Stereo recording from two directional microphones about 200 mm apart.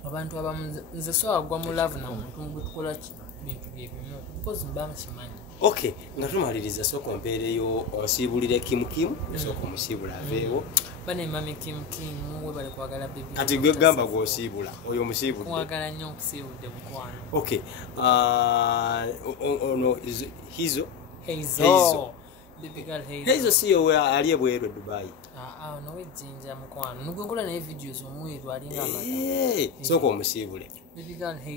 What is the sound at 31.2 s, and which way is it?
Speech, 5° right (ahead or behind).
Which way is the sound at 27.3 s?
10° left (ahead or behind).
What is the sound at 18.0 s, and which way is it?
Mantra, 60° left (ahead or behind).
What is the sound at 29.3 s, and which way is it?
Mantra, 55° left (ahead or behind).